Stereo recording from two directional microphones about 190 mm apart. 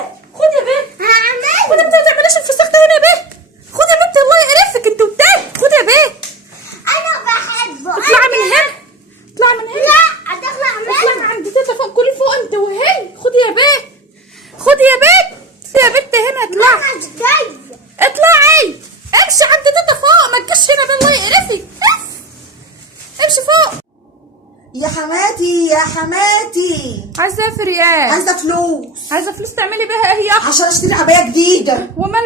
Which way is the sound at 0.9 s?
50° right (ahead or behind).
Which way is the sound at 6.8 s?
15° left (ahead or behind).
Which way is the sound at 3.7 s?
20° right (ahead or behind).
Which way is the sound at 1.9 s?
20° left (ahead or behind).